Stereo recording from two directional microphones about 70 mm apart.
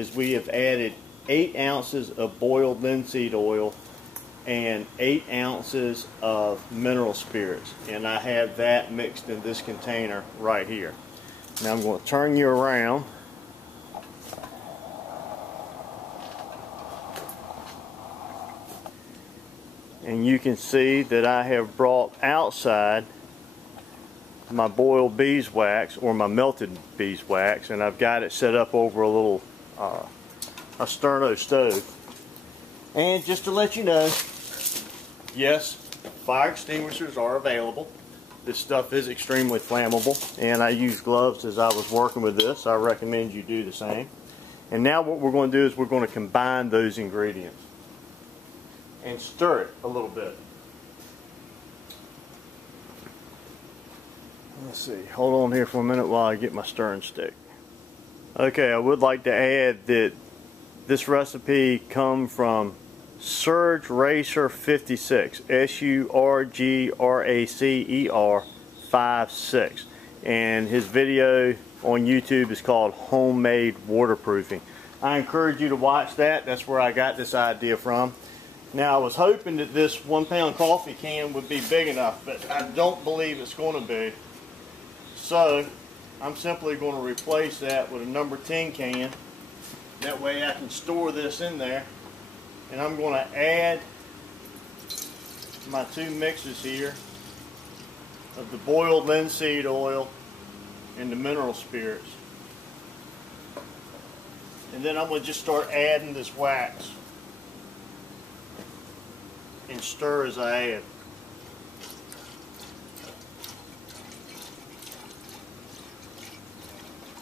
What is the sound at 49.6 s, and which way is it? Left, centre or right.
Speech, centre.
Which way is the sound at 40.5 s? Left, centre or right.
Left.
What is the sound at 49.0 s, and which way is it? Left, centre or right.
Speech, right.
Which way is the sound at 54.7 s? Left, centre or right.
Right.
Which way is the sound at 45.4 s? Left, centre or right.
Centre.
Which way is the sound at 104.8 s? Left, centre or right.
Centre.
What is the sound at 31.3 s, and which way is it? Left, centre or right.
Speech, left.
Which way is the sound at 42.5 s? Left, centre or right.
Left.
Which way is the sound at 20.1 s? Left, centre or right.
Centre.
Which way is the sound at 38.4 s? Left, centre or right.
Centre.